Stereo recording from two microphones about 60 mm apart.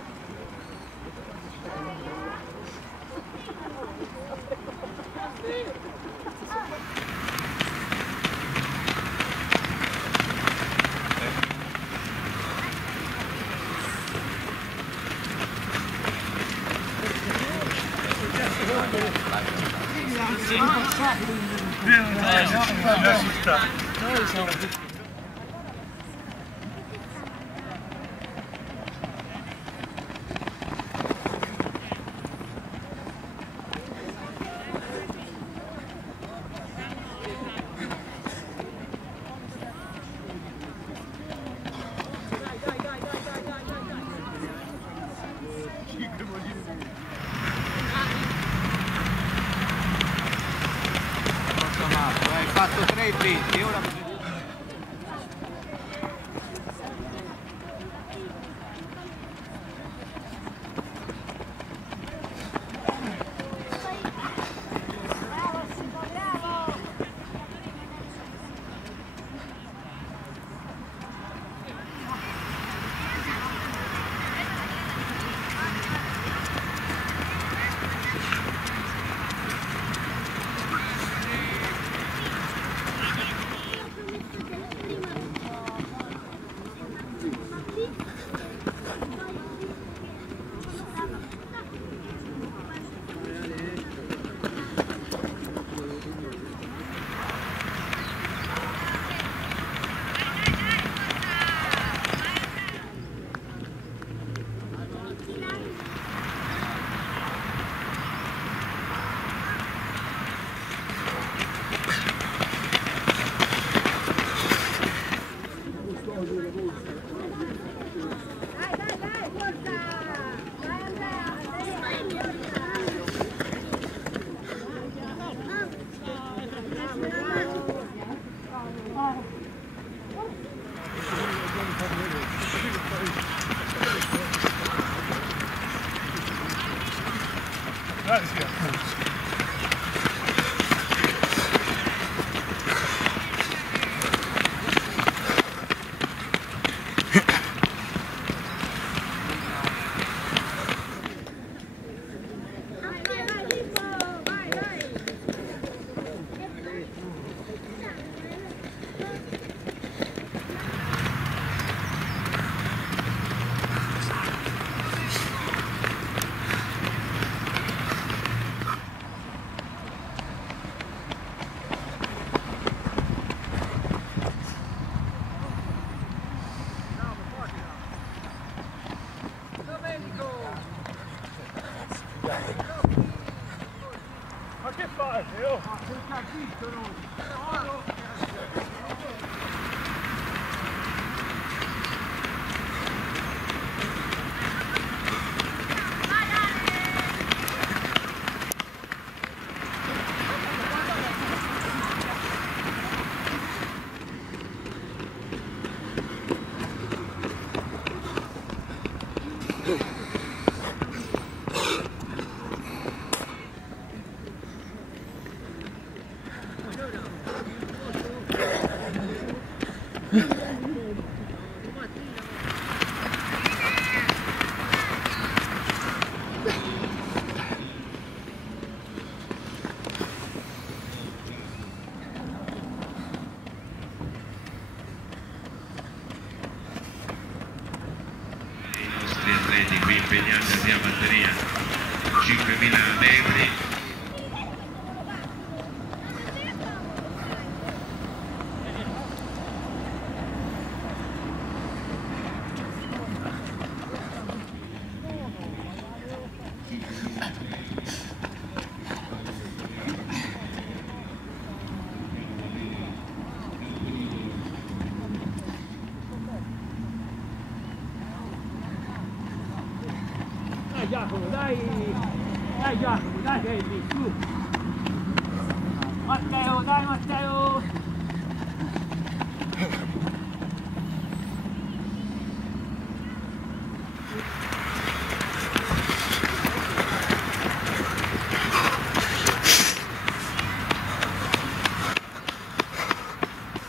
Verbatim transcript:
Hai fatto tre venti, ora ma che fate? Oh? Ma che capito noi? Atleti qui impegnati a via batteria cinquemila metri. Giacomo, dai, dai Giacomo, dai che è lì, su. Matteo, dai Matteo.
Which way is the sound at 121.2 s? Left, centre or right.
Left.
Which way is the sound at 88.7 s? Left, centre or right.
Left.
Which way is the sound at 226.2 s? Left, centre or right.
Left.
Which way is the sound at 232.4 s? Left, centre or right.
Centre.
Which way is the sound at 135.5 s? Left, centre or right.
Centre.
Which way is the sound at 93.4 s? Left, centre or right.
Centre.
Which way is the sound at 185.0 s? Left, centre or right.
Left.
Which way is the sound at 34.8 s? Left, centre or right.
Left.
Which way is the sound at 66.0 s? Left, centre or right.
Left.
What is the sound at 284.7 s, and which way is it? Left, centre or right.
Run, centre.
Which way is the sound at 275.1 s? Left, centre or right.
Right.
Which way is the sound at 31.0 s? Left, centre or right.
Left.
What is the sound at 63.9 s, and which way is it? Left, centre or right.
Run, centre.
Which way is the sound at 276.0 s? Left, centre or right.
Left.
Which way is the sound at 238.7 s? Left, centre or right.
Centre.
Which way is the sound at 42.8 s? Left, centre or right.
Left.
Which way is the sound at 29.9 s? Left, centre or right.
Centre.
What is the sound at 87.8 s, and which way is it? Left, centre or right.
Run, left.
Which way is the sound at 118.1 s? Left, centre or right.
Left.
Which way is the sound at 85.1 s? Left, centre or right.
Centre.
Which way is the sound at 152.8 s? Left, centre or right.
Left.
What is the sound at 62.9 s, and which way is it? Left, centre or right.
Run, left.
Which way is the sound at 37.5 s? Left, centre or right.
Centre.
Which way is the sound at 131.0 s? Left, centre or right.
Centre.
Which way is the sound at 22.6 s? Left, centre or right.
Centre.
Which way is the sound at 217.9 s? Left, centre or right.
Left.